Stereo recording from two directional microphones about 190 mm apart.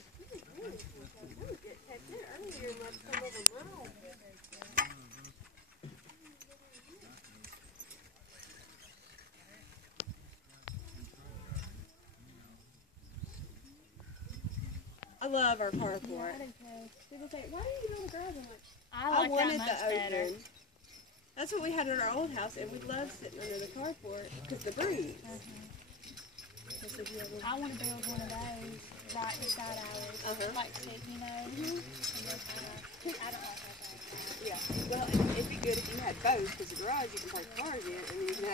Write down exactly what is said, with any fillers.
I love our carport. Yeah, I don't care. People say, why do you know the garage? I'm like, I, like I wanted that much the better. Open. That's what we had at our old house, and we loved sitting under the carport because the breeze. Uh-huh. I want to build one of those right beside ours, uh-huh. like sit, you know. Mm-hmm. And I don't like that. Yeah. Well, it'd be good if you had both, because the garage you can park cars in, and then you can have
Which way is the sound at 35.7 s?
40° left (ahead or behind).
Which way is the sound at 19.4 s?
20° left (ahead or behind).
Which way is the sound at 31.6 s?
Centre (ahead or behind).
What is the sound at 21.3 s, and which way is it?
A woman's voice, 40° left (ahead or behind).